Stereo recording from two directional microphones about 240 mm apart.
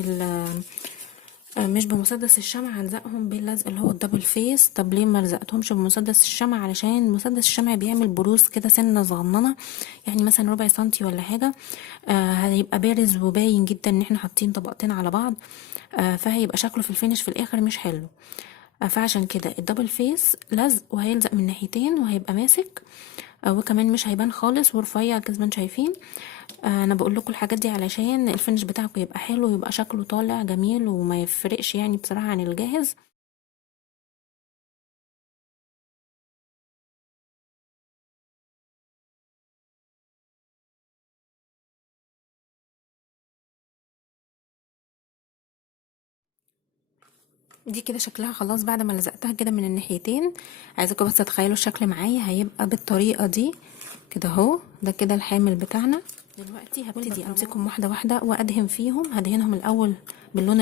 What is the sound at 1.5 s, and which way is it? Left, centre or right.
A woman's voice, left.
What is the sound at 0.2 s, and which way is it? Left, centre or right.
A woman's voice, left.